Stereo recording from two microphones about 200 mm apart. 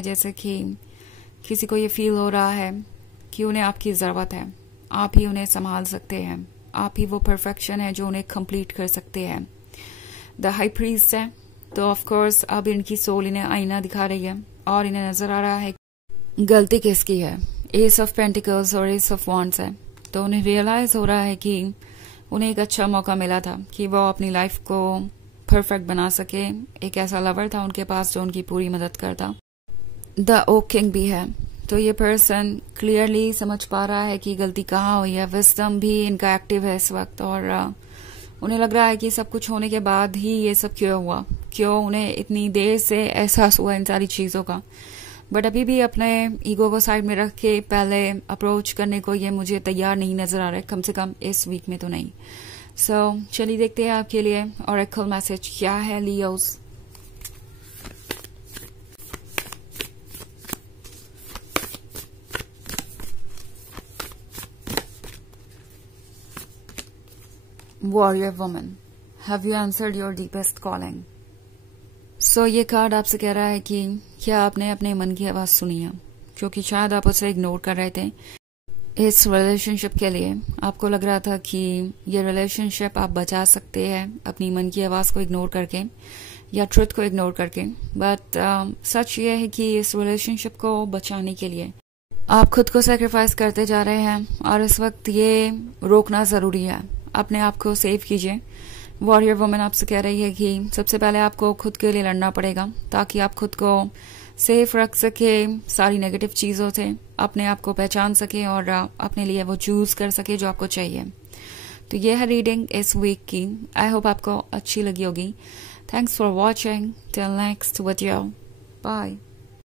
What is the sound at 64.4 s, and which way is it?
Shuffling cards, 10° right (ahead or behind).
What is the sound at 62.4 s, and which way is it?
Shuffling cards, 10° right (ahead or behind).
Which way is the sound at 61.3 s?
Centre (ahead or behind).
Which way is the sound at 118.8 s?
15° right (ahead or behind).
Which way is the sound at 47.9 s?
40° right (ahead or behind).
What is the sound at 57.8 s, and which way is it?
Shuffling cards, 5° left (ahead or behind).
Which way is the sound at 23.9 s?
35° right (ahead or behind).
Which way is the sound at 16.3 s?
40° right (ahead or behind).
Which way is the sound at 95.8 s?
45° right (ahead or behind).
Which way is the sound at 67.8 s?
15° right (ahead or behind).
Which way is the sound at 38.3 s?
25° right (ahead or behind).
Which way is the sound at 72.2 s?
40° right (ahead or behind).